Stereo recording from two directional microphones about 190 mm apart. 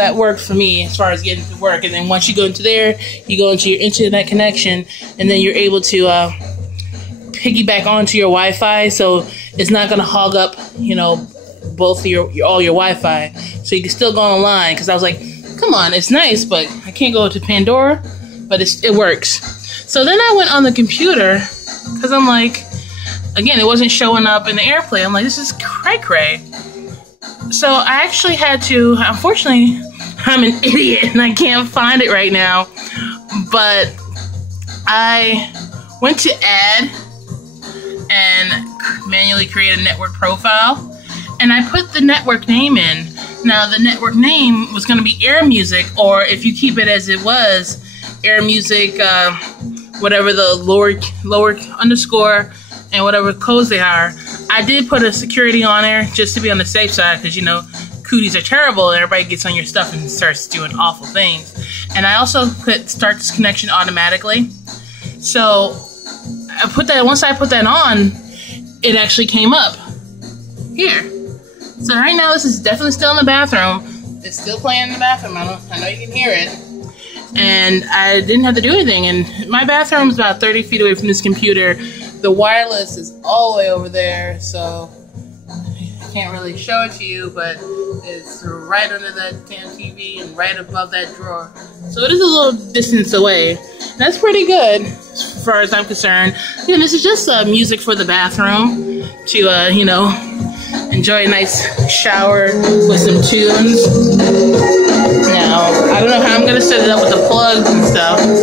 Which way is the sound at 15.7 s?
10° right (ahead or behind).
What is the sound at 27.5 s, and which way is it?
Speech, 15° right (ahead or behind).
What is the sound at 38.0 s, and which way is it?
Speech, 10° right (ahead or behind).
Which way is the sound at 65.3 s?
15° right (ahead or behind).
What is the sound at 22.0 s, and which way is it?
Speech, 10° right (ahead or behind).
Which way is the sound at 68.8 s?
30° right (ahead or behind).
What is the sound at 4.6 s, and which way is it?
Speech, 5° right (ahead or behind).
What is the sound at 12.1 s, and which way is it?
Speech, 50° right (ahead or behind).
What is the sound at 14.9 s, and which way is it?
Speech, 50° right (ahead or behind).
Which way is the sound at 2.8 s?
50° right (ahead or behind).